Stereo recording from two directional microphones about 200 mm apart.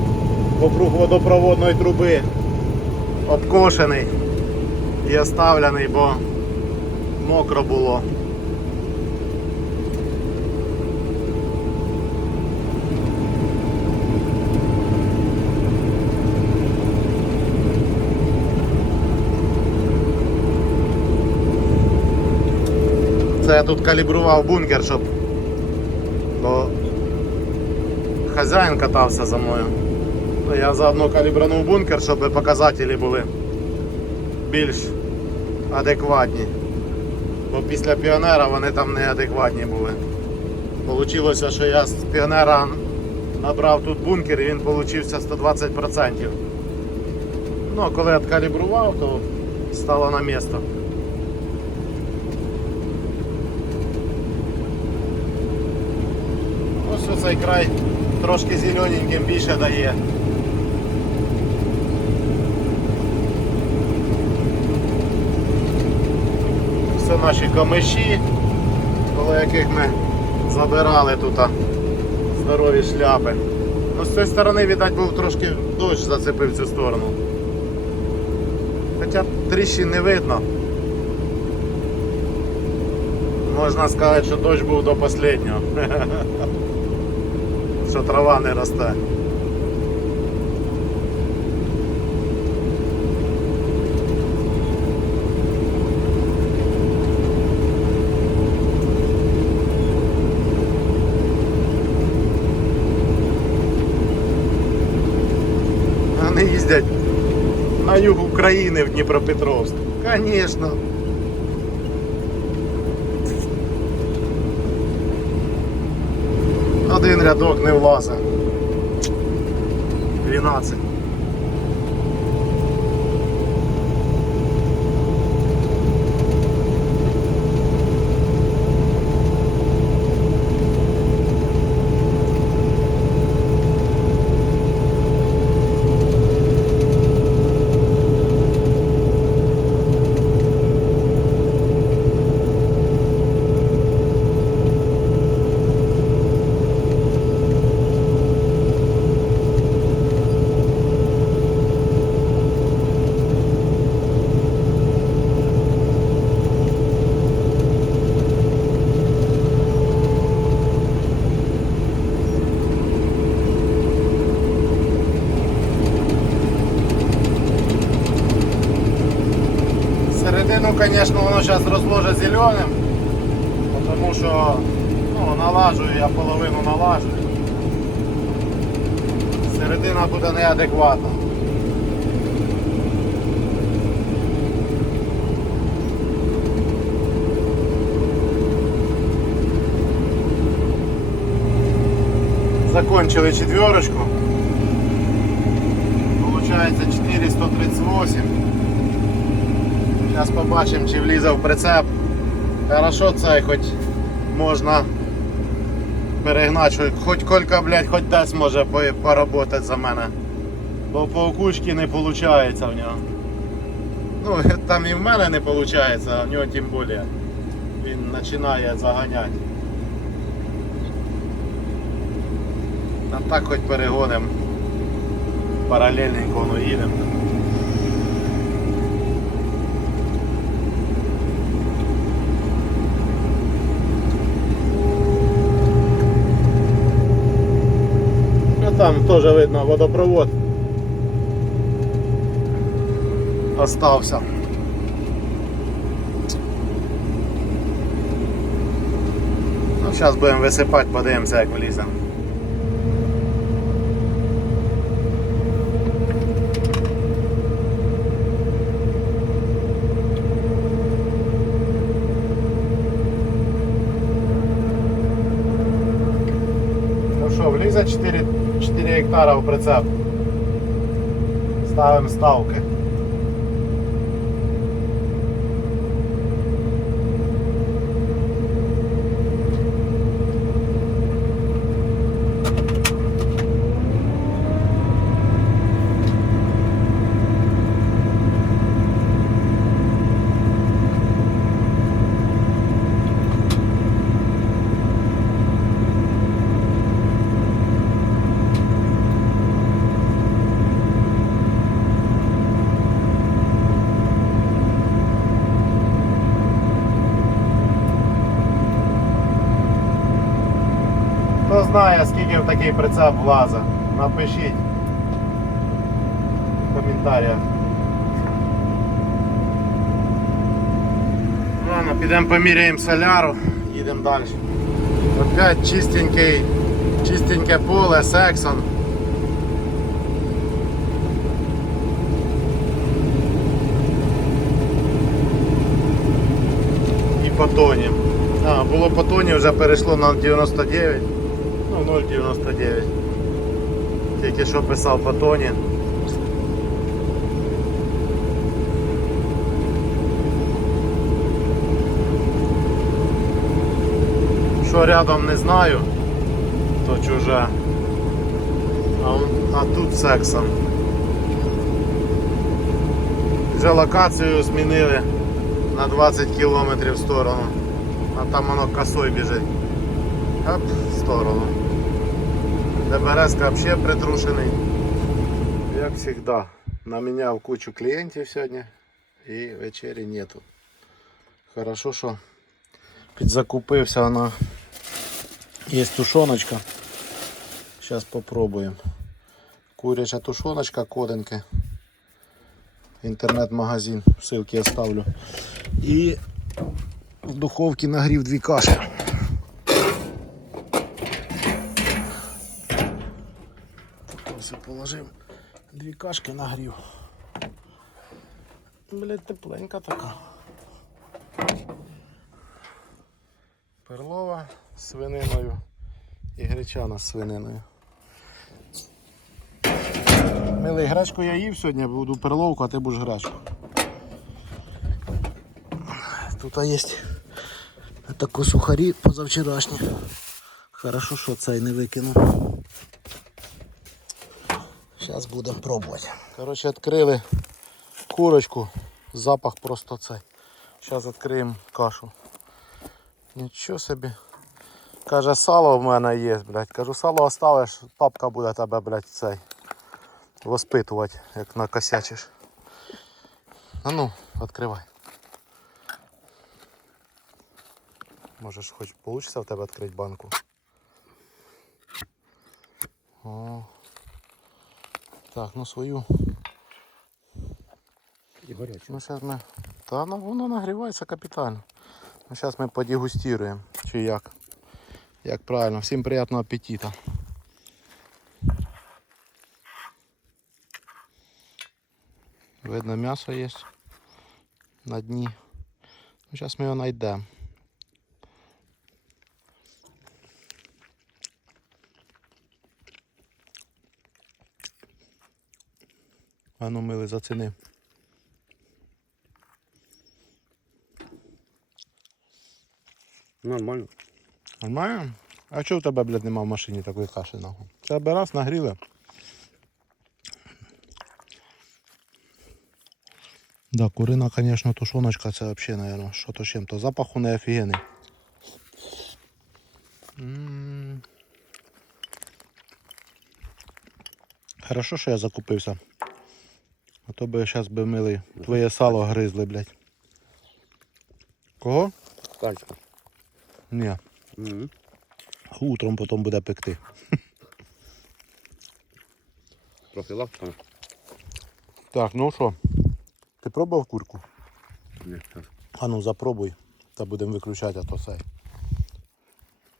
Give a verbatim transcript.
вокруг водопроводної труби обкошений і оставлений, бо мокро було. Це я тут калібрував бункер, щоб бо хазяїн катався за мною. Я заодно калібранув бункер, щоб показателі були більш адекватні. Бо після Піонера вони там неадекватні були. Получилося, що я з Піонера набрав тут бункер і він получився сто двадцять відсотків. Ну, а коли откалібрував, то стало на місце. Ось цей край трошки зелененьким більше дає. Це наші камиші, коло яких ми забирали тут здорові шляпи. Ну, з цієї сторони, видать, був трошки дощ зацепив цю сторону. Хоча тріщин не видно. Можна сказати, що дощ був до останнього. Що трава не росте. Вони їздять на юг України в Дніпропетровськ. Звісно. Один рядок не влазить. дванадцять. Середину, конечно, воно зараз розложить зеленим, тому що ну, налажую, я половину налажую. Середина буде неадекватна. Закончили четверочку. Получається чотири сто тридцять вісім. Зараз побачимо, чи влізе в прицеп. Хорошо, цей хоч можна перегнати, хоч колька, блядь, хоч десь може поработати за мене. Бо по окучці не виходить в нього. Ну, там і в мене не виходить, а в нього тим більше. Він починає заганяти. А так хоч перегонимо. Паралельненько воно їдемо. Там теж видно водопровод остався. Ну, зараз будемо висипати, подивимося, як влізе. Ну що, влізе чотири гектара в прицеп. Ставимо ставки. Хто знає, скільки в такий прицеп влазить, напишіть в коментарях. Ладно, підемо поміряємо соляру, їдемо далі. Опять чистенький, чистеньке поле, Сексон. І по тоні. А, було по тоні, вже перейшло на дев'яносто дев'ять. Ну, нуль дев'яносто дев'ять. Тільки що писав по тоні. Що рядом не знаю, то чуже. А, а тут Сексон. Вже локацію змінили на двадцять кілометрів в сторону. А там воно косой біжить. Оп, в сторону. ДБРС-ка взагалі притрушений. Як завжди, наміняв кучу клієнтів сьогодні і вечері нету. Хорошо, що підзакупився на... Є тушоночка. Зараз попробуємо. Куряча тушоночка, Коденки. Інтернет-магазин, ссылки оставлю. І в духовці нагрів дві каші. Ось положив дві кашки, нагрів. Блять, тепленька така. Перлова з свининою і гречана з свининою. Милий, гречку я їв сьогодні, буду перловку, а ти будеш гречку. Тут є такі сухарі позавчорашні. Хорошо, що цей не викинув. Зараз будемо пробувати. Коротше, відкрили курочку, запах просто цей. Зараз відкриємо кашу. Нічого собі. Каже, сало в мене є, блядь. Кажу, сало оставиш, папка буде тебе, блядь, цей воспитувати, як накосячиш. А ну, відкривай. Можеш, хоч вийде в тебе відкрити банку. О. Так, ну свою. І горячу. Ну зараз ми... Та ну, воно нагрівається капітально. Ну, зараз ми подегустируємо, чи як. Як правильно. Всім приємного апетита. Видно, м'ясо є на дні. Ну, зараз ми його знайдемо. А ну, милий, зацени. Нормально. Нормально? А чого у тебе, блядь, нема в машині такої каші, нахуй? Тебе раз нагріли. Да, курина, конечно, тушоночка, це взагалі, наверное, що-то з чим-то. Запах у неї офігенний. М-м-м. Хорошо, що я закупився. А то би зараз би, милий, твоє сало гризли, блядь. Кого? Качка. Ні. Mm-hmm. Утром потім буде пекти. Профілактика. Так, ну що? Ти пробував курку? Ні. А ну запробуй. Та будемо виключати, а то цей.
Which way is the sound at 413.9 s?
5° left (ahead or behind).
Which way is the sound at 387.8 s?
30° left (ahead or behind).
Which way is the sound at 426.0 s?
25° left (ahead or behind).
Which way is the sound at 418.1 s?
10° left (ahead or behind).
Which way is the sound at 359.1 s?
25° left (ahead or behind).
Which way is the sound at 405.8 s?
30° left (ahead or behind).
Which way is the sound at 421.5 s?
45° left (ahead or behind).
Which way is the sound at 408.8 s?
35° left (ahead or behind).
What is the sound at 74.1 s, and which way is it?
Speech, 10° left (ahead or behind).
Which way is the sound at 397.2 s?
25° left (ahead or behind).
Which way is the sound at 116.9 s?
20° left (ahead or behind).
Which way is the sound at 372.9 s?
15° left (ahead or behind).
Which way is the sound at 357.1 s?
5° left (ahead or behind).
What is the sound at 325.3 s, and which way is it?
Speech, 20° left (ahead or behind).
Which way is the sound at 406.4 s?
30° left (ahead or behind).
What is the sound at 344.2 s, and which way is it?
Speech, 15° left (ahead or behind).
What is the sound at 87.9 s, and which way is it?
Speech, 15° left (ahead or behind).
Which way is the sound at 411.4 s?
50° left (ahead or behind).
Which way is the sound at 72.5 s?
5° right (ahead or behind).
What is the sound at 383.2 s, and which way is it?
Speech, 25° left (ahead or behind).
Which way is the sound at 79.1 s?
15° left (ahead or behind).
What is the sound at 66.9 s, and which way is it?
Speech, 15° left (ahead or behind).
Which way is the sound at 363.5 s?
15° left (ahead or behind).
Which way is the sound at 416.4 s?
5° left (ahead or behind).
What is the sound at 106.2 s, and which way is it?
Vehicle, 15° left (ahead or behind).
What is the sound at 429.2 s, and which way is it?
Speech, 25° left (ahead or behind).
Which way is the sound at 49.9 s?
10° left (ahead or behind).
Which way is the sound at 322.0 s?
Centre (ahead or behind).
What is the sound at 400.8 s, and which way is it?
Mechanisms, 50° left (ahead or behind).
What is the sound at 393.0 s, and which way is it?
Speech, 20° left (ahead or behind).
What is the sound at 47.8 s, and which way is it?
Speech, 10° left (ahead or behind).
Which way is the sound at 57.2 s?
10° left (ahead or behind).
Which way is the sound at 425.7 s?
5° left (ahead or behind).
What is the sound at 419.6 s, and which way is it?
Hammer, 50° left (ahead or behind).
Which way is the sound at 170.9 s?
10° left (ahead or behind).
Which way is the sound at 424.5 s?
30° left (ahead or behind).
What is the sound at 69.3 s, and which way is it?
Speech, 20° left (ahead or behind).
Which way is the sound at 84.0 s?
Centre (ahead or behind).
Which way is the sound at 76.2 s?
15° left (ahead or behind).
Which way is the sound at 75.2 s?
30° left (ahead or behind).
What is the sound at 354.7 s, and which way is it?
Speech, 10° left (ahead or behind).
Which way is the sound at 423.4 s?
5° left (ahead or behind).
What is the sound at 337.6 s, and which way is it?
Speech, centre (ahead or behind).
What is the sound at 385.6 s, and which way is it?
Speech, 25° left (ahead or behind).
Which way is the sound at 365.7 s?
20° left (ahead or behind).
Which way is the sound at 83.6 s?
15° left (ahead or behind).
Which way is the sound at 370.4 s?
15° left (ahead or behind).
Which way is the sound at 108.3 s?
15° left (ahead or behind).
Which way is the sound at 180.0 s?
20° left (ahead or behind).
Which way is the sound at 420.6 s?
30° left (ahead or behind).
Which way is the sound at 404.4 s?
20° left (ahead or behind).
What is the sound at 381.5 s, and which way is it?
Speech, 25° left (ahead or behind).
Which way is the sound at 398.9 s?
20° left (ahead or behind).